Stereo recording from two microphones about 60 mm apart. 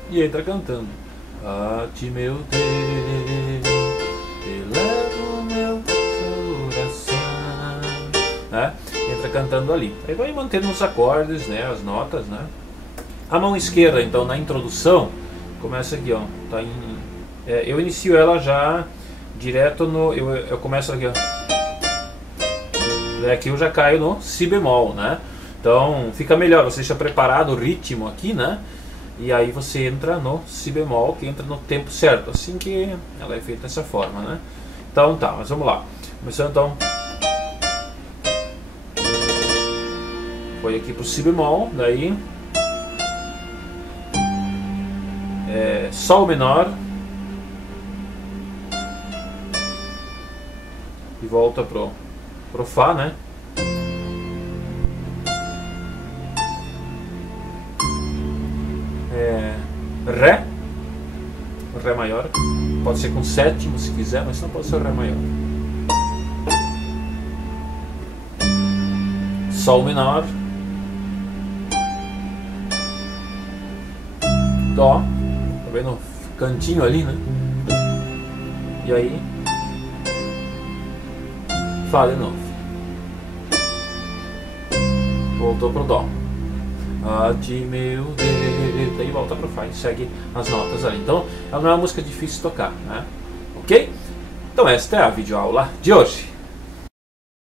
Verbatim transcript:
E entra cantando: a ti, meu Deus, elevo meu coração, né? Entra cantando ali. Aí vai mantendo os acordes, né? As notas, né? A mão esquerda, então, na introdução, começa aqui, ó. Tá em, é, eu inicio ela já direto no... Eu, eu começo aqui, ó. E aqui eu já caio no Si bemol, né? Então fica melhor, você deixa preparado o ritmo aqui, né? E aí você entra no Si bemol, que entra no tempo certo, assim que ela é feita dessa forma, né? Então tá, mas vamos lá. Começando então. Foi aqui pro Si bemol, daí é, Sol menor e volta pro, pro Fá, né? É, Ré, Ré maior, pode ser com sétimo se quiser, mas não pode ser Ré maior. Sol menor, Dó, tá vendo o cantinho ali, né? E aí Fá de novo, voltou pro Dó. A ti, meu Deus, daí volta pro Fá e segue as notas ali. Então ela não é uma música difícil de tocar, né? Ok? Então esta é a videoaula de hoje.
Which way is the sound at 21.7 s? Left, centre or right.
Right.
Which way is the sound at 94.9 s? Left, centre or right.
Left.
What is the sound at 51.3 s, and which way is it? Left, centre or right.
Speech, left.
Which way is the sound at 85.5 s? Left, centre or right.
Left.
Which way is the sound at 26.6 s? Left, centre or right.
Centre.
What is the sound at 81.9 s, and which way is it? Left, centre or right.
Speech, left.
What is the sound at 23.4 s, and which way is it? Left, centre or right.
Speech, centre.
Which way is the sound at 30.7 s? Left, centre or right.
Left.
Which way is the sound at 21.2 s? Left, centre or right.
Centre.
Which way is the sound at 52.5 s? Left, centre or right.
Centre.